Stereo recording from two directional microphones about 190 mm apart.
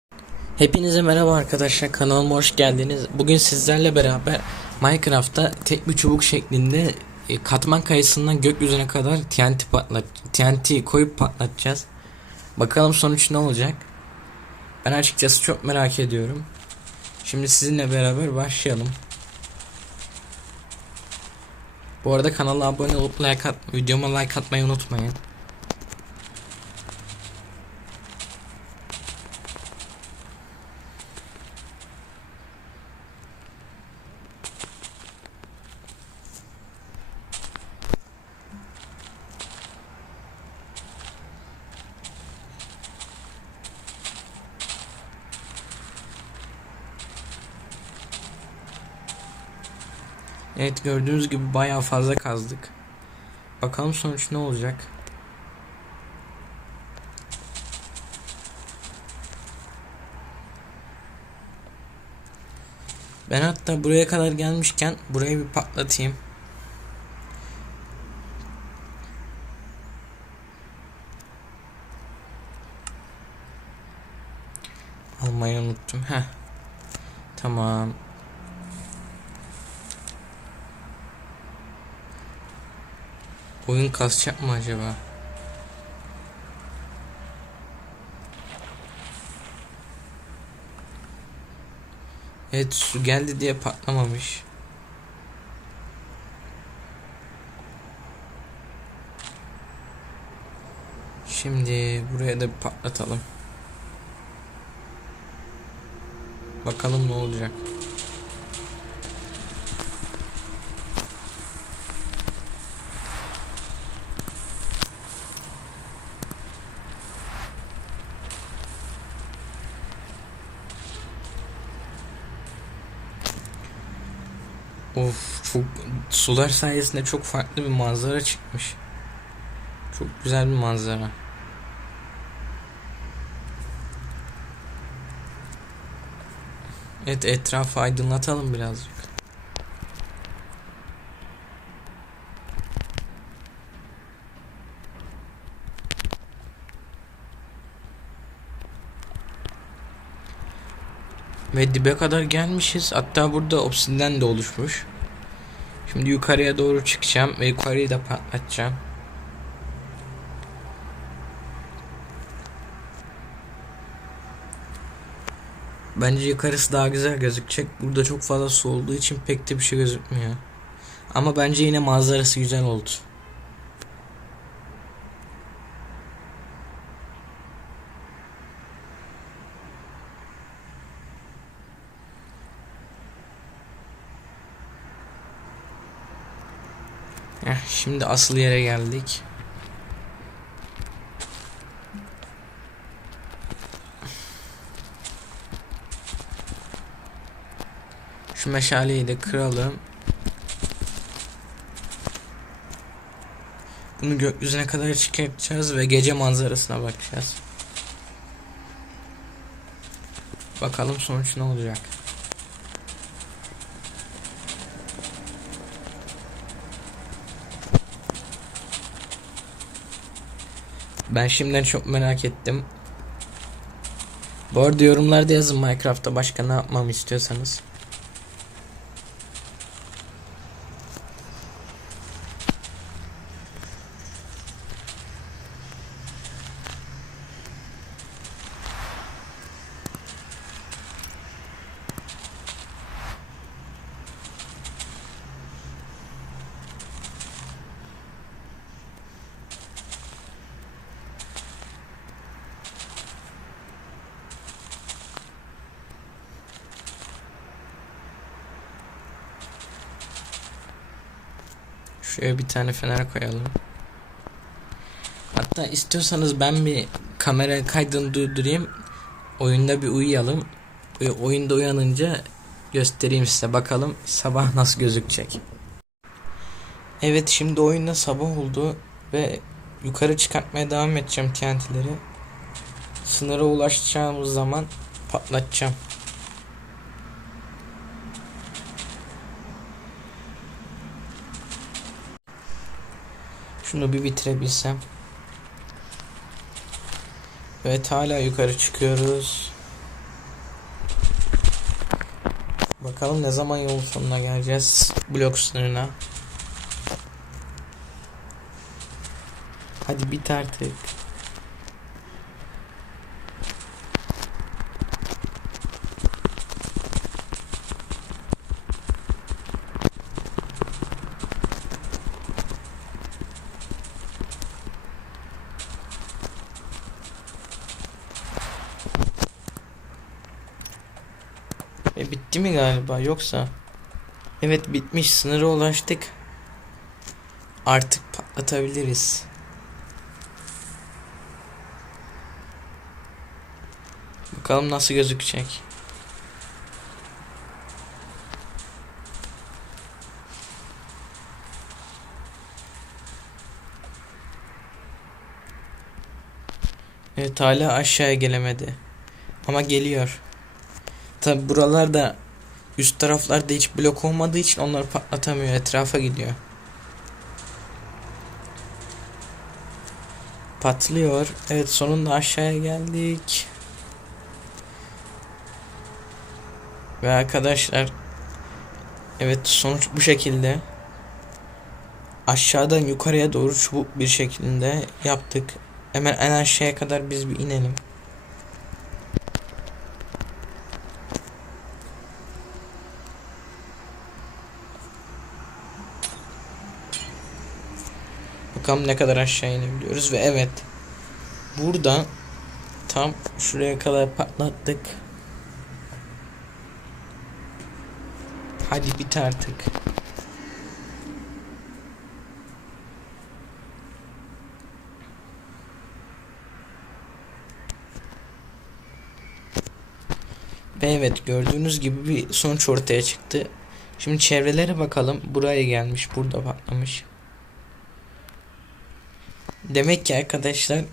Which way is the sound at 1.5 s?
10° right (ahead or behind).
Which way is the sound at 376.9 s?
10° left (ahead or behind).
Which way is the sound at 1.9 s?
25° right (ahead or behind).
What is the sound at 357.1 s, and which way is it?
Speech, 5° right (ahead or behind).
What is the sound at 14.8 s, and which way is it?
Speech, 10° right (ahead or behind).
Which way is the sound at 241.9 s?
Centre (ahead or behind).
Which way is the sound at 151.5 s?
5° right (ahead or behind).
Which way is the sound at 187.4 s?
5° left (ahead or behind).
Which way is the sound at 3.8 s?
25° right (ahead or behind).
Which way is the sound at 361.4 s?
15° right (ahead or behind).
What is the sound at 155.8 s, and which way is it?
Speech, 10° right (ahead or behind).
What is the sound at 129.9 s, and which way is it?
Speech, centre (ahead or behind).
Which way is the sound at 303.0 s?
15° left (ahead or behind).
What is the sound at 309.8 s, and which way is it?
Speech, 10° left (ahead or behind).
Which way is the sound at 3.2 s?
35° right (ahead or behind).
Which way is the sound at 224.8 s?
35° right (ahead or behind).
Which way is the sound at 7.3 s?
30° right (ahead or behind).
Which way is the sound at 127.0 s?
Centre (ahead or behind).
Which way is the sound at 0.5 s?
30° right (ahead or behind).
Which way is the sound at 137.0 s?
Centre (ahead or behind).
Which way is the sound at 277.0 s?
Centre (ahead or behind).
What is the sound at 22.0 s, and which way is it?
Speech, 5° right (ahead or behind).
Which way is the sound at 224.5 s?
15° right (ahead or behind).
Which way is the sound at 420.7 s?
5° right (ahead or behind).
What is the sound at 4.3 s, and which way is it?
Speech, 5° right (ahead or behind).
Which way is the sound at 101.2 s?
Centre (ahead or behind).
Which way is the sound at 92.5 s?
Centre (ahead or behind).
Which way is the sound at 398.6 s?
Centre (ahead or behind).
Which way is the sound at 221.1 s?
5° right (ahead or behind).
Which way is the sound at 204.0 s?
5° left (ahead or behind).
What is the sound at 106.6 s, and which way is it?
Speech, centre (ahead or behind).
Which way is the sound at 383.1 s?
5° left (ahead or behind).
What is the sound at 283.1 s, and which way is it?
Speech, 10° left (ahead or behind).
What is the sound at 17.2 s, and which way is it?
Speech, centre (ahead or behind).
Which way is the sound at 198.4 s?
Centre (ahead or behind).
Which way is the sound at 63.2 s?
Centre (ahead or behind).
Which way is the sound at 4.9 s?
25° right (ahead or behind).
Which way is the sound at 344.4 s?
Centre (ahead or behind).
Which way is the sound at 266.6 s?
5° right (ahead or behind).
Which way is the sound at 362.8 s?
Centre (ahead or behind).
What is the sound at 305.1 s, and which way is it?
Speech, centre (ahead or behind).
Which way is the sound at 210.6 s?
Centre (ahead or behind).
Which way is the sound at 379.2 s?
Centre (ahead or behind).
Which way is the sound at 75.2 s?
10° left (ahead or behind).